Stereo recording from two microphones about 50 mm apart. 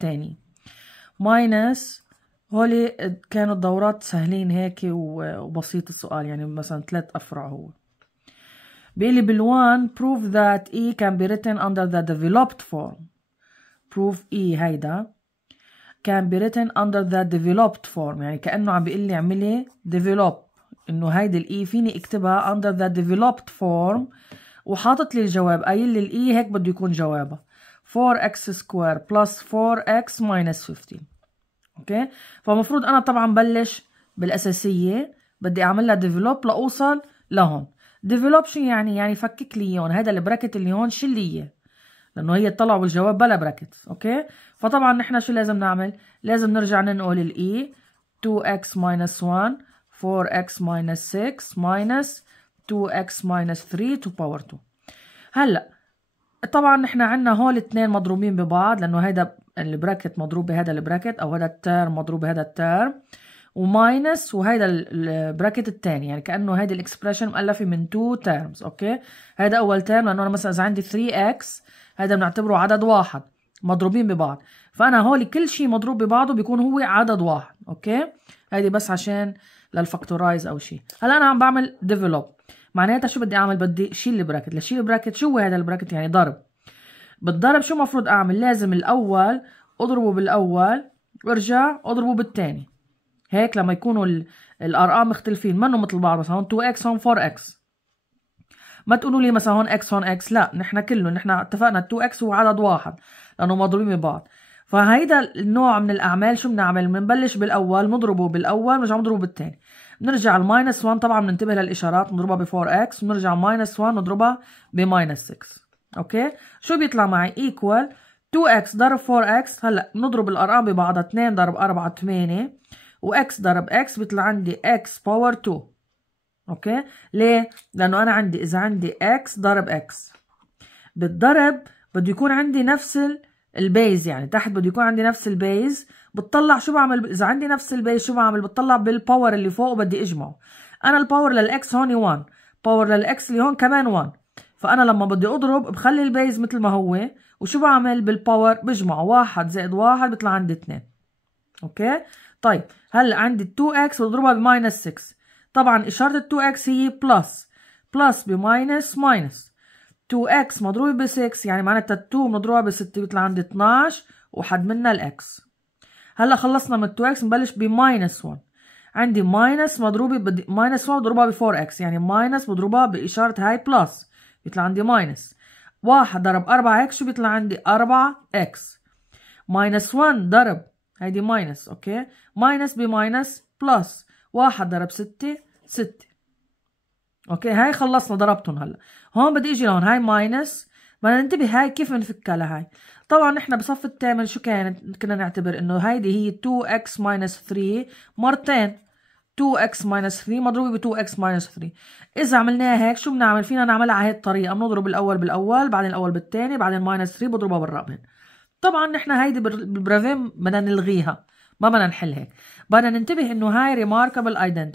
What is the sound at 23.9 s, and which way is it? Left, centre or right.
Speech, left.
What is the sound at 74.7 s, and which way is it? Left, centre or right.
Speech, left.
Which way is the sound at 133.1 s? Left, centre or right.
Left.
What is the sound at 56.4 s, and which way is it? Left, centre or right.
Speech, left.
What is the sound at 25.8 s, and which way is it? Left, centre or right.
A woman's voice, centre.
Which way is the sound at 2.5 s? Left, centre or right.
Centre.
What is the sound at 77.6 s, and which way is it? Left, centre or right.
Speech, centre.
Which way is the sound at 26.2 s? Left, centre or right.
Left.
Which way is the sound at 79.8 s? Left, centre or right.
Centre.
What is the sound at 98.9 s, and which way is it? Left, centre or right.
Speech, left.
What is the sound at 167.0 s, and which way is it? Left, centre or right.
Speech, left.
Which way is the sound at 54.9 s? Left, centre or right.
Left.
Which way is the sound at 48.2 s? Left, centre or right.
Left.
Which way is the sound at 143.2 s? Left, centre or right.
Left.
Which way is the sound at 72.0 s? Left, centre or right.
Centre.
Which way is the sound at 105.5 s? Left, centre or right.
Left.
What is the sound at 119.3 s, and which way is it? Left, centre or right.
A woman's voice, left.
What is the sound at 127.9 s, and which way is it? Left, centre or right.
A woman's voice, left.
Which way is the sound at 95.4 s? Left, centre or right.
Left.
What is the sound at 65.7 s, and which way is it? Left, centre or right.
Speech, left.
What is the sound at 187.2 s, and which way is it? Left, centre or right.
Speech, left.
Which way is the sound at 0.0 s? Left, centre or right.
Centre.